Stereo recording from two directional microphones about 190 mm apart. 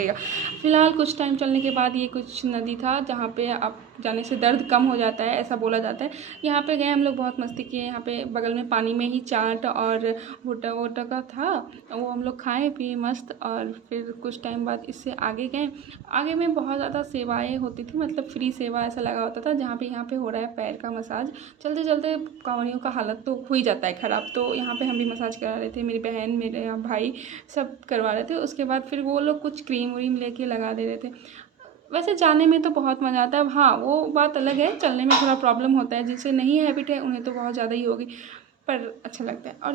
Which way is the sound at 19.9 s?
35° right (ahead or behind).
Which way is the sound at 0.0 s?
40° right (ahead or behind).